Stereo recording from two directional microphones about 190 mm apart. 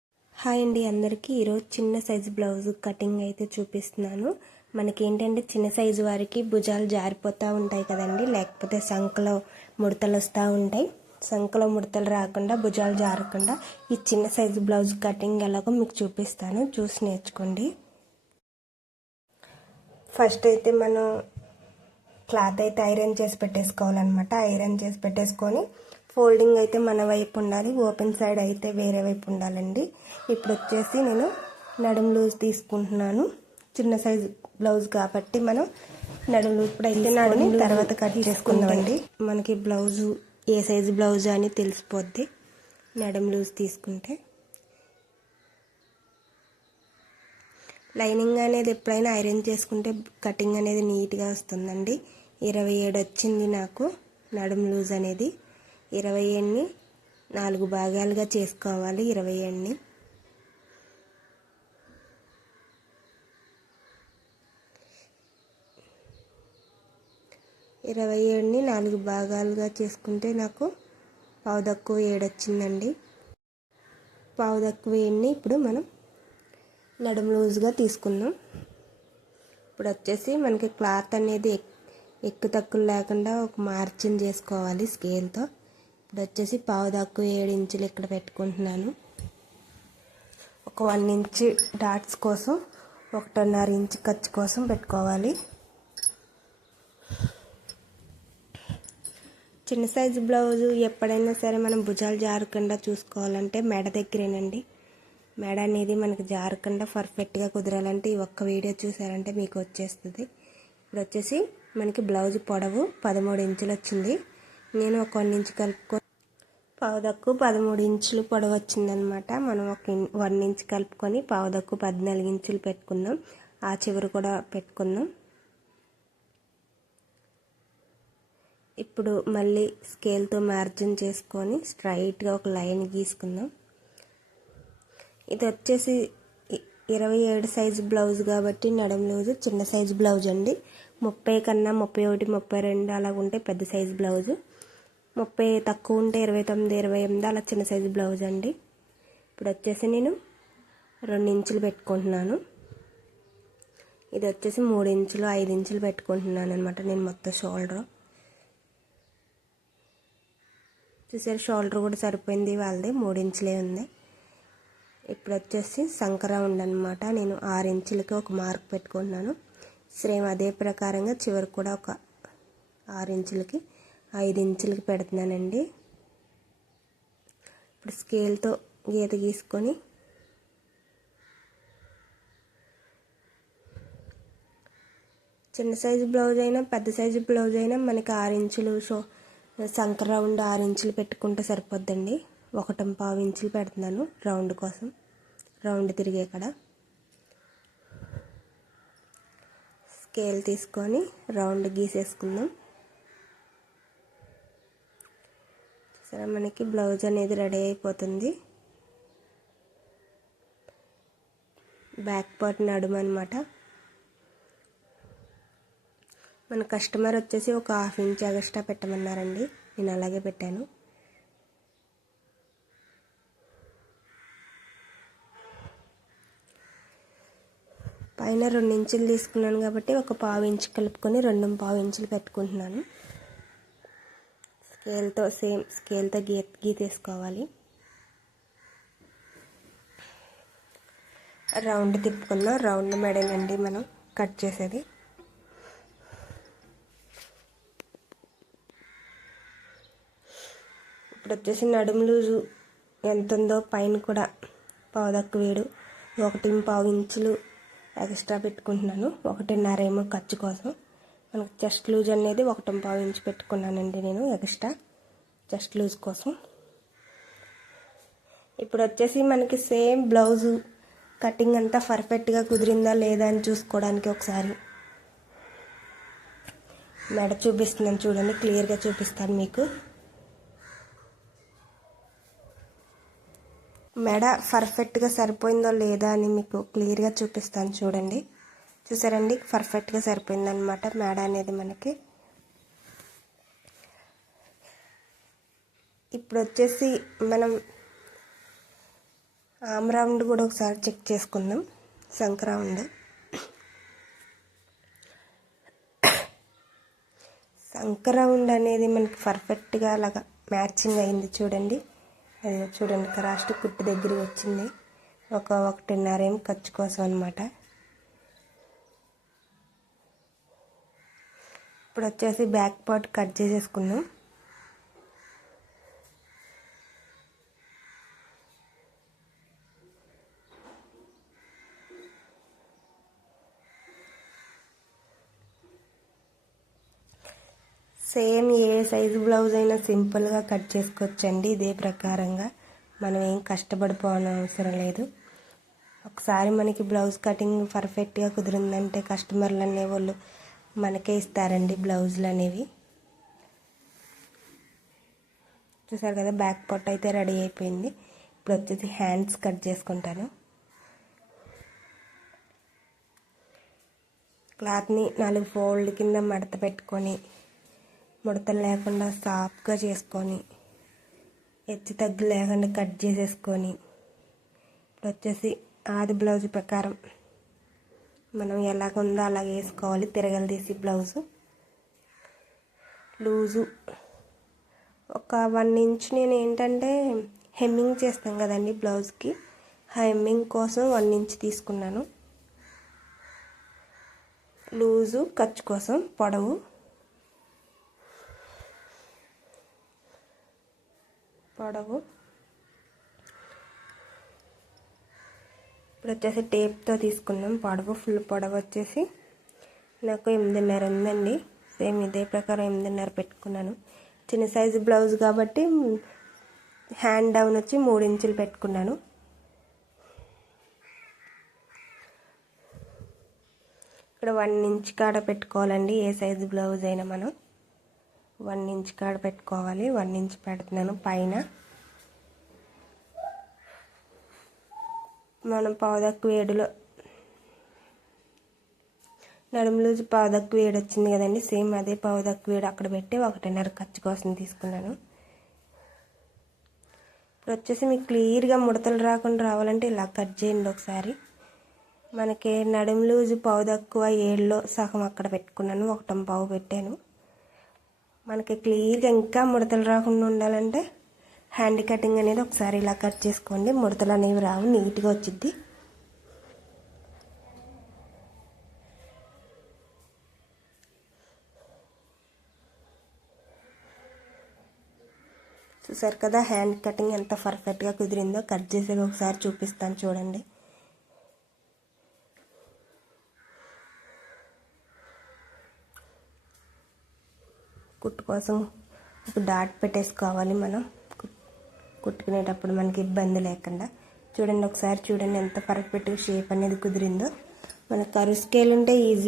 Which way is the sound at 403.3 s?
5° left (ahead or behind).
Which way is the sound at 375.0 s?
5° right (ahead or behind).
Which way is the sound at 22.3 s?
10° right (ahead or behind).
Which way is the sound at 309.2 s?
5° right (ahead or behind).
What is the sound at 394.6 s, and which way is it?
Speech, centre (ahead or behind).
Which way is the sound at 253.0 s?
10° right (ahead or behind).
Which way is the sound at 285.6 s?
10° right (ahead or behind).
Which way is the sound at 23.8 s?
10° right (ahead or behind).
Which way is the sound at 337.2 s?
10° right (ahead or behind).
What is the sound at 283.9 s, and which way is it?
Speech, 10° right (ahead or behind).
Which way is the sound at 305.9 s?
10° right (ahead or behind).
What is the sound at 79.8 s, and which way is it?
Speech, 15° right (ahead or behind).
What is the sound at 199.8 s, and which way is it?
Speech, 15° right (ahead or behind).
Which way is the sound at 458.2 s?
Centre (ahead or behind).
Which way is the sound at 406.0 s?
5° right (ahead or behind).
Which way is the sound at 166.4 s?
10° right (ahead or behind).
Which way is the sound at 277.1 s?
10° right (ahead or behind).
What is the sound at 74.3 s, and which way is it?
Speech, 20° right (ahead or behind).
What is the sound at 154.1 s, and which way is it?
A woman's voice, 10° right (ahead or behind).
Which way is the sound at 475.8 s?
15° right (ahead or behind).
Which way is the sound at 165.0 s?
15° right (ahead or behind).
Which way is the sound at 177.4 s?
10° right (ahead or behind).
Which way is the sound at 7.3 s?
20° right (ahead or behind).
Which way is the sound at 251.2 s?
10° right (ahead or behind).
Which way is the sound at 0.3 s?
15° right (ahead or behind).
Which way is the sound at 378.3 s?
Centre (ahead or behind).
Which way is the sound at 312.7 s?
10° right (ahead or behind).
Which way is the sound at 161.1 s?
10° right (ahead or behind).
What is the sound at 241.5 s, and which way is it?
Wind chime, centre (ahead or behind).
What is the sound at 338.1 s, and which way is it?
Speech, 10° right (ahead or behind).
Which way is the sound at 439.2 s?
5° right (ahead or behind).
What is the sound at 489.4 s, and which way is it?
Speech, 10° right (ahead or behind).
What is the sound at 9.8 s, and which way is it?
Speech, 5° left (ahead or behind).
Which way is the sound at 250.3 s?
Centre (ahead or behind).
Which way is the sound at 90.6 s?
15° right (ahead or behind).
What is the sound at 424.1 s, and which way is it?
Speech, 5° right (ahead or behind).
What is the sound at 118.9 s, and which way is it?
Speech, 15° right (ahead or behind).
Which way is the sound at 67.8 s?
15° right (ahead or behind).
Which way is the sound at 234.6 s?
10° right (ahead or behind).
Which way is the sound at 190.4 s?
20° right (ahead or behind).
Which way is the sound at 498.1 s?
35° right (ahead or behind).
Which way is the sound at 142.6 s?
10° right (ahead or behind).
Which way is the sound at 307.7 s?
5° right (ahead or behind).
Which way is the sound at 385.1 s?
Centre (ahead or behind).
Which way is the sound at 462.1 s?
Centre (ahead or behind).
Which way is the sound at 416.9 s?
10° right (ahead or behind).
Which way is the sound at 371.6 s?
5° right (ahead or behind).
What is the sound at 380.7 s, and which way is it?
Speech, 5° right (ahead or behind).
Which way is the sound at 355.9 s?
10° right (ahead or behind).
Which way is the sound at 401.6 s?
5° right (ahead or behind).